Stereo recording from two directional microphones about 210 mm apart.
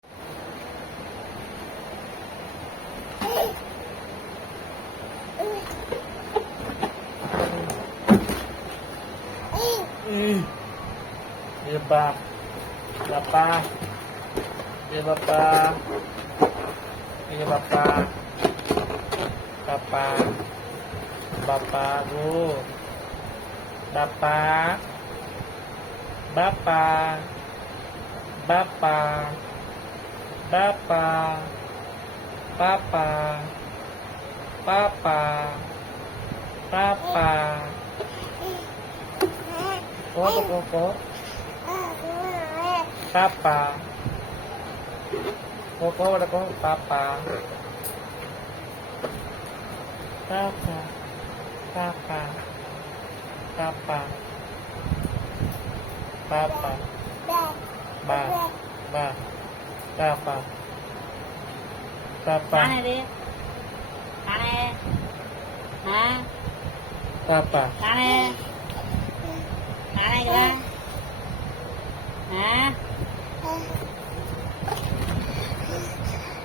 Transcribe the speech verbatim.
Iya pa. Iya pa. Iya papa. Iya papa. Papa. Papa bu. Bapak. Bapak. Bapak. Bapak. Papa. Papa. Papa. Kok kok kok. Papa. Kok kok ada kok papa. Papa. Papa. Papa. Papa. Ba. Ba. Papa. Papa. Mana dia? Mana? Hah? Papa. Mana? Mana dia? Hah?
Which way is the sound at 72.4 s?
35° right (ahead or behind).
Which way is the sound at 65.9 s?
25° right (ahead or behind).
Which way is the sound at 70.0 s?
35° right (ahead or behind).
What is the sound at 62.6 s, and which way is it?
Speech, 30° right (ahead or behind).